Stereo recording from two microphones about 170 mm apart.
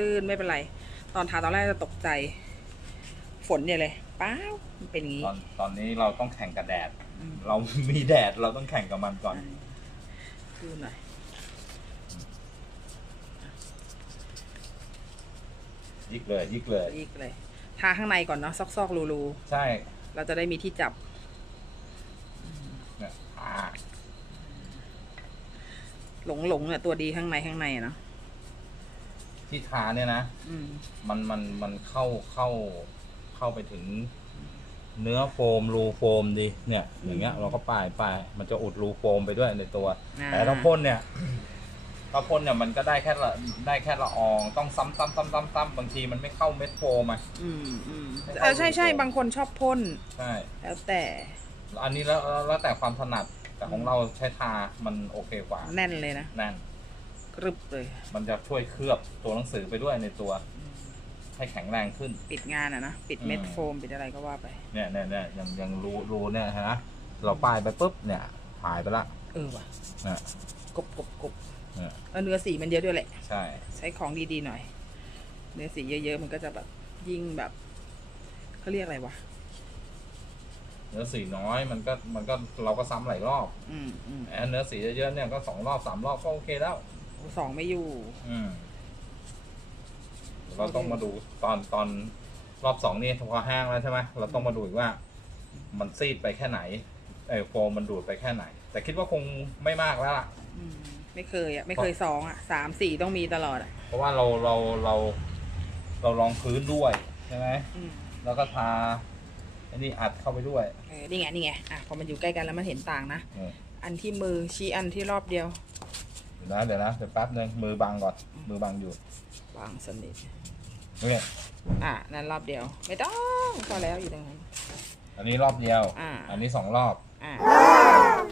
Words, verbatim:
ลื่นไม่เป็นไรตอนทาตอนแรกจะตกใจฝนเนี่ยเลยป้ามันเป็นอย่างนี้ตอนนี้เราต้องแข่งกับแดดเรามีแดดเราต้องแข่งกับมันก่อนดูหน่อยยิกเลยยิกเลยยิกเลยทาข้างในก่อนเนาะซอกๆรูๆใช่เราจะได้มีที่จับเนี่ยหลงหลงเนี่ยตัวดีข้างในข้างในเนาะที่ทาเนี่ยนะมันมันมันเข้าเข้าเข้าไปถึงเนื้อโฟมรูโฟมดีเนี่ยอย่างเงี้ยเราก็ป้ายป้ายมันจะอุดรูโฟมไปด้วยในตัวแต่ถ้าพ่นเนี่ยถ้าพ่นเนี่ยมันก็ได้แค่ละได้แค่ละอองต้องซ้ำซ้ำซ้ำซ้ำซ้ำบางทีมันไม่เข้าเม็ดโฟมอ่ะอืมอืมเออใช่ใช่บางคนชอบพ่นใช่แล้วแต่อันนี้แล้วแล้วแต่ความถนัดแต่ของเราใช้ทามันโอเคกว่าแน่นเลยนะแน่นกรึบเลยมันจะช่วยเคลือบตัวหนังสือไปด้วยในตัวให้แข็งแรงขึ้นปิดงานอ่ะนะปิดเม็ดโฟมปิดอะไรก็ว่าไปเนี่ยเนี่ยเนี่ยยังยังรูรูเนี่ยฮะเราป้ายไปปุ๊บเนี่ยหายไปละเออว่ะเนี่ยกบกบกบเนื้อสีมันเยอะด้วยแหละใช่ใช้ของดีๆหน่อยเนื้อสีเยอะๆมันก็จะแบบยิ่งแบบเขาเรียกอะไรวะเนื้อสีน้อยมันก็มันก็เราก็ซ้ำหลายรอบอืมอืมเนื้อสีเยอะๆเนี่ยก็สองรอบสามรอบก็โอเคแล้วสองไม่อยู่อืมเราต้องมาดูตอนตอนรอบสองนี่พอแห้งแล้วใช่ไหมเราต้องมาดูว่ามันซีดไปแค่ไหนไอ้โฟมมันดูดไปแค่ไหนแต่คิดว่าคงไม่มากแล้วล่ะไม่เคยอ่ะไม่เคยสองอ่ะสามสี่ต้องมีตลอดอ่ะเพราะว่าเราเราเราเราลองพื้นด้วยใช่ไหมแล้วก็ทาอันนี้อัดเข้าไปด้วยเออนี่ไงนี่ไงอ่ะพอมันอยู่ใกล้กันแล้วมันเห็นต่างนะอันที่มือชี้อันที่รอบเดียวเดี๋ยวนะเดี๋ยวนะเดี๋ยวแป๊บนึงมือบังก่อนมือบังอยู่บังสนิทนี่อ่ะนั่นรอบเดียวไม่ต้องพอแล้วอยู่ตรงนั้นอันนี้รอบเดียวอ่าอันนี้สองรอบอ่า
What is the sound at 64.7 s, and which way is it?
Speech, 10° left (ahead or behind).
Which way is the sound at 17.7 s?
Centre (ahead or behind).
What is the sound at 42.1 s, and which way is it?
Speech, 10° left (ahead or behind).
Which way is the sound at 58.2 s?
10° left (ahead or behind).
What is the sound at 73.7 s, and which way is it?
Speech, 5° right (ahead or behind).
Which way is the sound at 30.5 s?
5° left (ahead or behind).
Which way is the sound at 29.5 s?
15° left (ahead or behind).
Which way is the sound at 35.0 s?
15° left (ahead or behind).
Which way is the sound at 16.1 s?
15° left (ahead or behind).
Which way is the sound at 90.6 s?
5° left (ahead or behind).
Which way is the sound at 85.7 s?
10° left (ahead or behind).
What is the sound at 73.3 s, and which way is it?
Speech, 20° left (ahead or behind).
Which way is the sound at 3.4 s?
Centre (ahead or behind).